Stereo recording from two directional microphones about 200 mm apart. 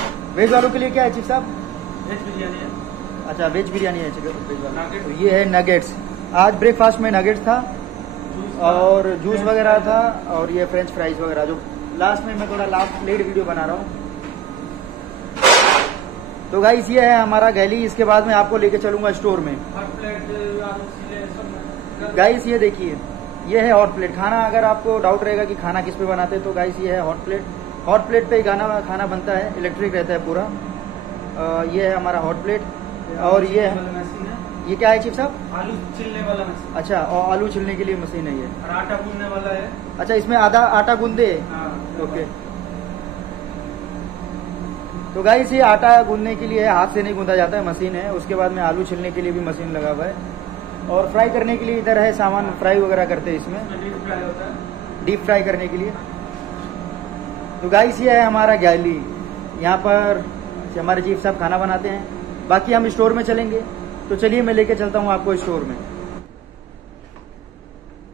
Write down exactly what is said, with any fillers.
Veg वालों के लिए क्या है चीफ साहब? वेज बिरयानी है। अच्छा वेज बिरयानी है चिकन। तो ये है नगेट्स। आज ब्रेकफास्ट में नगेट्स था और जूस वगैरह था और ये फ्रेंच फ्राइज वगैरह, जो लास्ट में मैं थोड़ा लास्ट लेट वीडियो बना रहा हूँ। तो गाइस ये है हमारा गैली। इसके बाद में आपको लेके चलूंगा स्टोर में। गाइस ये देखिए, ये है हॉट प्लेट। खाना अगर आपको डाउट रहेगा कि खाना किस पे बनाते हैं तो गाइस ये है हॉट प्लेट। हॉट प्लेट पे ही खाना खाना बनता है, इलेक्ट्रिक रहता है पूरा। आ, ये है हमारा हॉट प्लेट। और ये ये क्या है चीफ साहब? आलू छिलने वाला मशीन। अच्छा, और आलू छिलने के लिए मशीन है ये। और आटा गूंदने वाला है। अच्छा, इसमें आधा आटा गूंदे। ओके। तो गाइस ये आटा गूंदने के लिए है, हाथ से नहीं गूंदा जाता है, मशीन है। उसके बाद में आलू छिलने के लिए भी मशीन लगा हुआ है और फ्राई करने के लिए इधर है सामान, फ्राई वगैरह करते हैं इसमें, डीप फ्राई करने के लिए। तो गाइस ये है हमारा गैली। यहाँ पर हमारे चीफ साहब खाना बनाते हैं। बाकी हम स्टोर में चलेंगे, तो चलिए मैं लेके चलता हूँ आपको स्टोर में।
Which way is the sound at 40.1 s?
20° right (ahead or behind).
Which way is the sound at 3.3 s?
10° right (ahead or behind).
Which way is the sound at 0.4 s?
20° right (ahead or behind).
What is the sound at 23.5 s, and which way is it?
A man's voice, 10° right (ahead or behind).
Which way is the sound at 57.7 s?
15° right (ahead or behind).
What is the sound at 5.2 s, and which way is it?
Speech, 20° right (ahead or behind).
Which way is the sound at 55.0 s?
10° right (ahead or behind).